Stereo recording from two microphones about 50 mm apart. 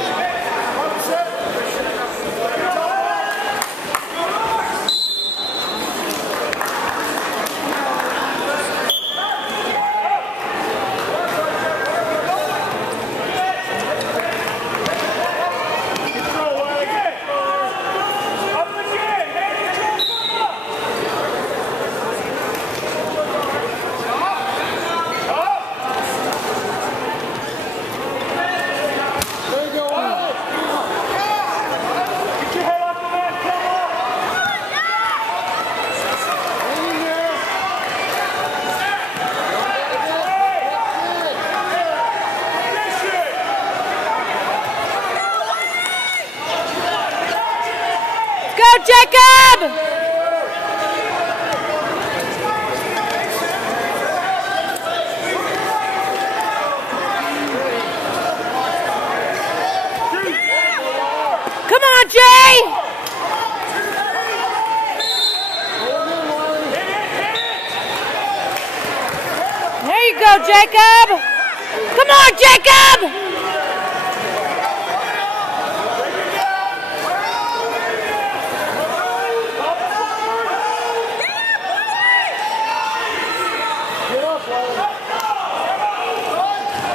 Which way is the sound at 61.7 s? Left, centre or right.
Left.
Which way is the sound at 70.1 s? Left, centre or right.
Centre.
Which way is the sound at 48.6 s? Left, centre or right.
Centre.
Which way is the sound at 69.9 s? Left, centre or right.
Centre.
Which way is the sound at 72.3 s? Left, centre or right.
Centre.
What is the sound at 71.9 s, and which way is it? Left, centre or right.
A man's voice, centre.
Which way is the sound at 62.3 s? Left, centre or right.
Centre.